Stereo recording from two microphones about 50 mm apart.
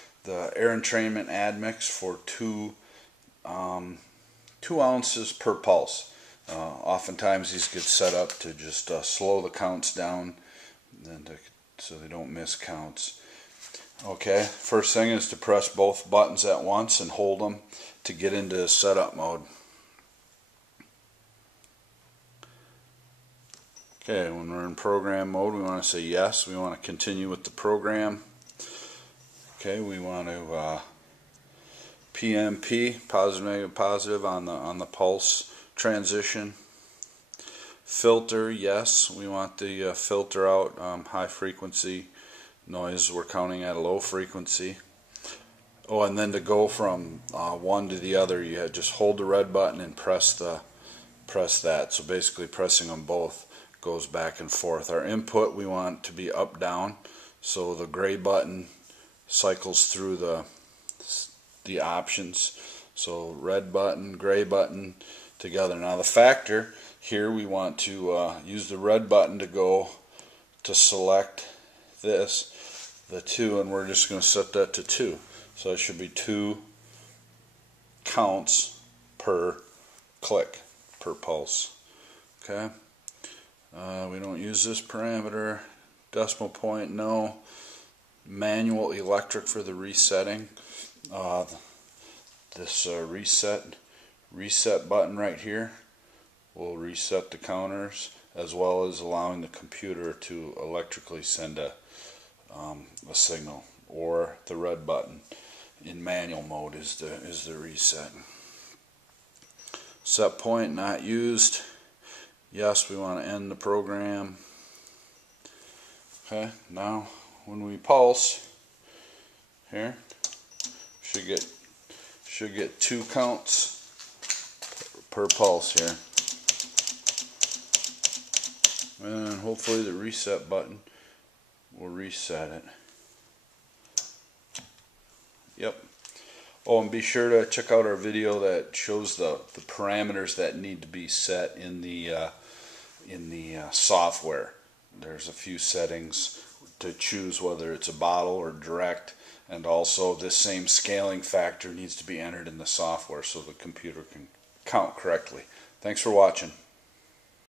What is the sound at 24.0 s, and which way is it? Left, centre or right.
Speech, right.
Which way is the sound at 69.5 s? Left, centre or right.
Right.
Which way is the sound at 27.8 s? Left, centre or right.
Right.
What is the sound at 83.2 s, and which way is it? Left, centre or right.
Dishes, right.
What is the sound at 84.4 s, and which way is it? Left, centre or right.
Speech, right.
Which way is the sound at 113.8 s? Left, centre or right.
Right.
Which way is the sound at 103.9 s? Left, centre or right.
Centre.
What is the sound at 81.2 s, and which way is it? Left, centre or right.
Speech, right.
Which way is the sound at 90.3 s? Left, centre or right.
Right.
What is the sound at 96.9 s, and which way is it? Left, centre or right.
Speech, centre.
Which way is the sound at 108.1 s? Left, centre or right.
Right.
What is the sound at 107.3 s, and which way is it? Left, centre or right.
Speech, right.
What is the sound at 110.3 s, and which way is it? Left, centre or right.
Speech, right.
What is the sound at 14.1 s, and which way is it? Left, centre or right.
Speech, right.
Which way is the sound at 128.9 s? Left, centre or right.
Left.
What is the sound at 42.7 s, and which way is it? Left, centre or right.
Speech, right.